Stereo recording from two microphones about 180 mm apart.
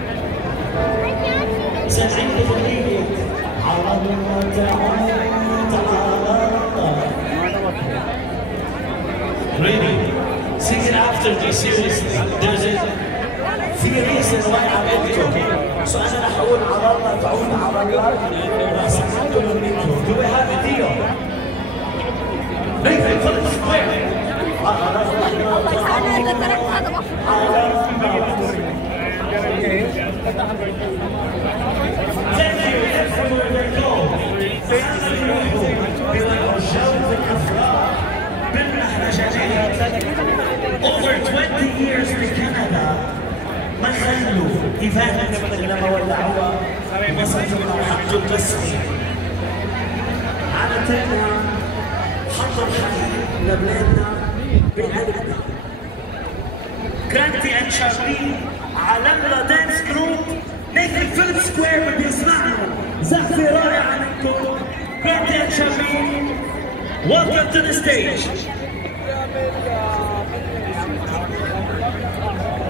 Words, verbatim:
سعيد العيد عرضنا تعالى Really, sing it after me, seriously. There's a في reason why عملته. So أنا رح أقول على الله تعود على الله سمعتوا منكم. Do we have a deal? Make it full square. Thank you everywhere they go. Over twenty years in Canada ما خلوا إيفنت لما ولعوها وصلوا حطوا القسمي على تلنا حطوا الحليب لبلادنا بقلبنا. جرانتي اند شارلين علمنا دانس جروب نحن فيلم سكوير بيسمعنا زحفة رائعة منكم. جرانتي اند شارلين welcome to the stage.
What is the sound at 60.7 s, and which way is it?
Music, 55° left (ahead or behind).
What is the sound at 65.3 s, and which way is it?
Speech, 50° left (ahead or behind).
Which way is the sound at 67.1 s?
45° left (ahead or behind).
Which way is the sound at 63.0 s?
55° left (ahead or behind).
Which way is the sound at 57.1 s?
50° left (ahead or behind).